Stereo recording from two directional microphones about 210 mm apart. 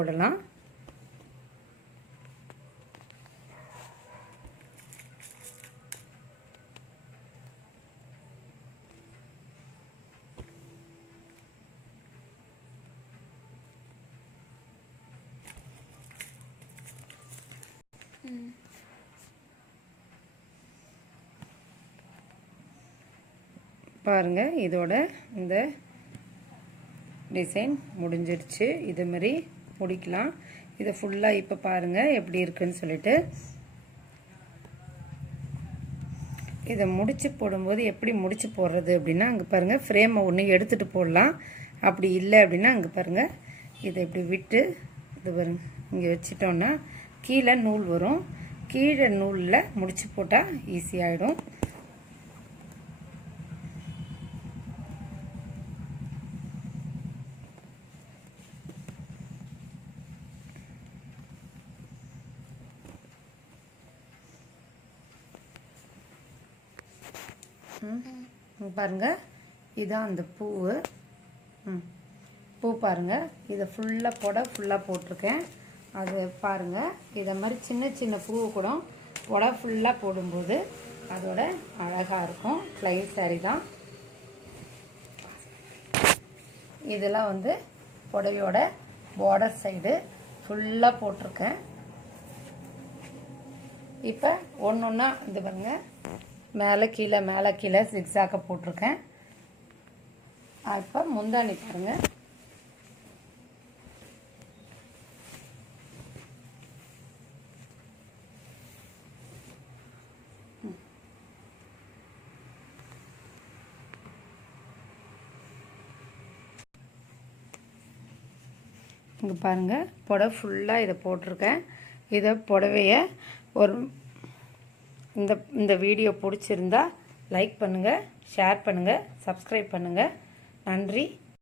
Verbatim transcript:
போடலாம். பாருங்க, இதோட இந்த டிசைன் முடிஞ்சிருச்சு. இது மாதிரி முடிக்கலாம். இதை ஃபுல்லாக இப்போ பாருங்கள் எப்படி இருக்குன்னு சொல்லிட்டு. இதை முடிச்சு போடும்போது எப்படி முடிச்சு போடுறது அப்படின்னா, அங்கே பாருங்கள் ஃப்ரேமை ஒன்று எடுத்துகிட்டு போடலாம். அப்படி இல்லை அப்படின்னா அங்கே பாருங்கள் இதை இப்படி விட்டு இது பாருங்க இங்கே வச்சிட்டோன்னா கீழே நூல் வரும். கீழே நூலில் முடிச்சு போட்டால் ஈஸியாகிடும். பாருங்க, இதான் அந்த பூவு. ம் பூ பாருங்க, இதை ஃபுல்லாக போட ஃபுல்லாக போட்டிருக்கேன். அது பாருங்க, இதை மாதிரி சின்ன சின்ன பூவு கூட போட ஃபுல்லாக போடும்போது அதோட அழகாக இருக்கும். ப்ளைன் சாரீ தான் இதெல்லாம். வந்து புடவையோட பார்டர் சைடு ஃபுல்லாக போட்டிருக்கேன். இப்போ ஒன்று ஒன்றா இது பாருங்க, மேலே கீழே மேலே கீழே சிக்ஸாக்க போட்டிருக்கேன். இப்போ முந்தானி பாருங்கள். இங்கே பாருங்கள், புடவை ஃபுல்லாக இதை போட்டிருக்கேன். இதை புடவைய ஒரு இந்த இந்த வீடியோ பிடிச்சிருந்தா லைக் பண்ணுங்கள், ஷேர் பண்ணுங்கள், சப்ஸ்கிரைப் பண்ணுங்கள். நன்றி.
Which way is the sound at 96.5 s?
20° right (ahead or behind).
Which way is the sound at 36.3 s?
35° right (ahead or behind).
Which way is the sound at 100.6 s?
15° right (ahead or behind).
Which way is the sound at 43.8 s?
35° right (ahead or behind).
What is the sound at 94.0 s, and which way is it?
A woman's voice, 20° right (ahead or behind).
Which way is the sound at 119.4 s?
10° left (ahead or behind).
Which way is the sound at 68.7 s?
20° right (ahead or behind).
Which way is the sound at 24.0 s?
35° right (ahead or behind).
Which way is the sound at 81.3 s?
30° right (ahead or behind).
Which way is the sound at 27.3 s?
35° right (ahead or behind).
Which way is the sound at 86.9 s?
15° right (ahead or behind).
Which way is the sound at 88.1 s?
15° right (ahead or behind).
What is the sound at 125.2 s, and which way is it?
A woman's voice, 15° left (ahead or behind).